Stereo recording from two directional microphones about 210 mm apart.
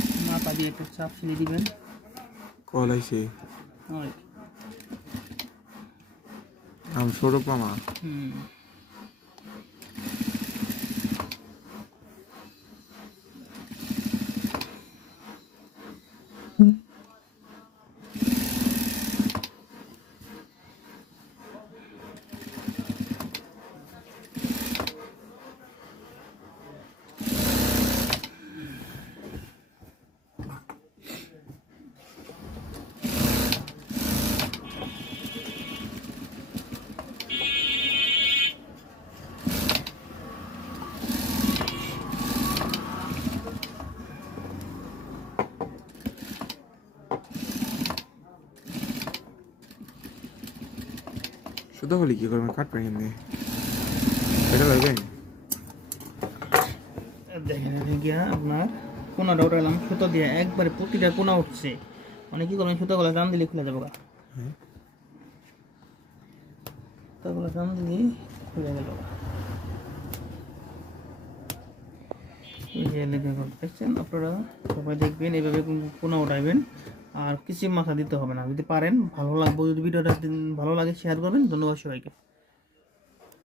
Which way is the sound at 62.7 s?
35° right (ahead or behind).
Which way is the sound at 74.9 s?
45° right (ahead or behind).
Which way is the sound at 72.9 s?
50° right (ahead or behind).